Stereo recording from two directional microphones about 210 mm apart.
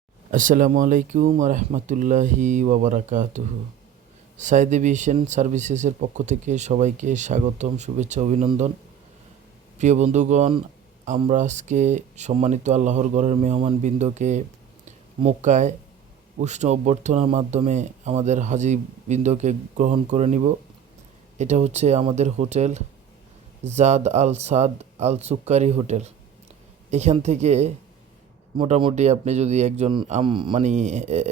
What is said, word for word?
আসসালামু আলাইকুম ওয়া রাহমাতুল্লাহি ওয়া বারাকাতুহু। সাইদ এভিয়েশন সার্ভিসেসের পক্ষ থেকে সবাইকে স্বাগতম, শুভেচ্ছা, অভিনন্দন। প্রিয় বন্ধুগণ, আমরা আজকে সম্মানিত আল্লাহর ঘরের মেহমান বৃন্দকে মক্কায় উষ্ণ অভ্যর্থনার মাধ্যমে আমাদের হাজী বৃন্দকে গ্রহণ করে নিব। এটা হচ্ছে আমাদের হোটেল জাদ আল সাদ আল সুক্কারি হোটেল। এখান থেকে মোটামুটি আপনি যদি একজন মানে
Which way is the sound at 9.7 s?
35° right (ahead or behind).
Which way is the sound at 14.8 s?
35° right (ahead or behind).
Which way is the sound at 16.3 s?
35° right (ahead or behind).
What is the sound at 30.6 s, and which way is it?
Speech, 35° right (ahead or behind).